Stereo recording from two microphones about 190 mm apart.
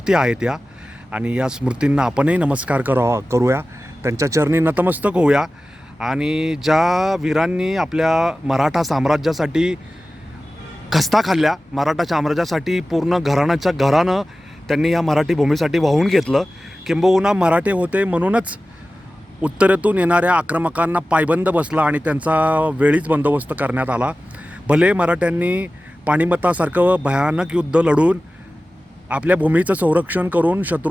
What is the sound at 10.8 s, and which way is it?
Speech, centre (ahead or behind).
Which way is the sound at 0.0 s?
5° right (ahead or behind).